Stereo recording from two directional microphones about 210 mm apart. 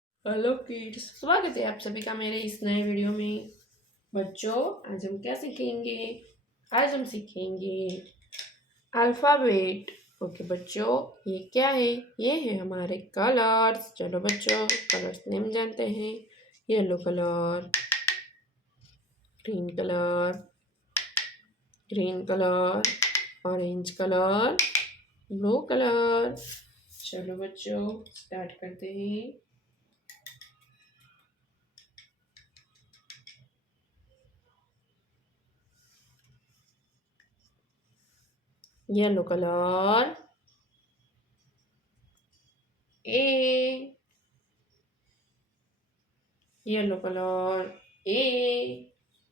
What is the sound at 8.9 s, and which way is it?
Speech, 15° left (ahead or behind).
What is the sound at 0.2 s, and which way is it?
Speech, 25° left (ahead or behind).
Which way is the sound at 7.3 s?
20° left (ahead or behind).